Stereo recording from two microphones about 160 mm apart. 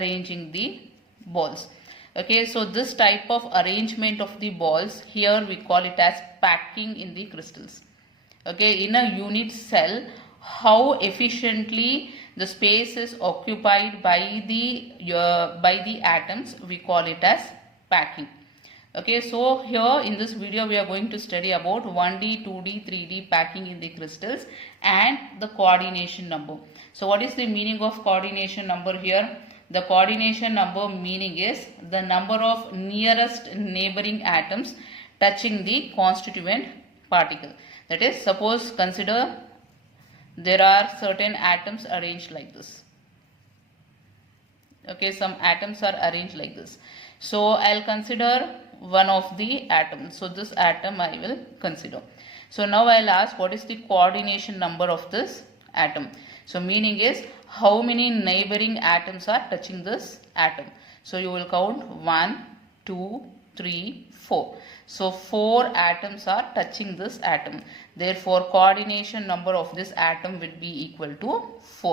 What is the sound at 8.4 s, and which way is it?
A woman's voice, 30° left (ahead or behind).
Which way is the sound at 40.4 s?
30° left (ahead or behind).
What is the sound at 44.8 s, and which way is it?
A woman's voice, 30° left (ahead or behind).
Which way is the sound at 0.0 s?
35° left (ahead or behind).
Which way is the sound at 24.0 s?
30° left (ahead or behind).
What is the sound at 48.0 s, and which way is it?
A woman's voice, 30° left (ahead or behind).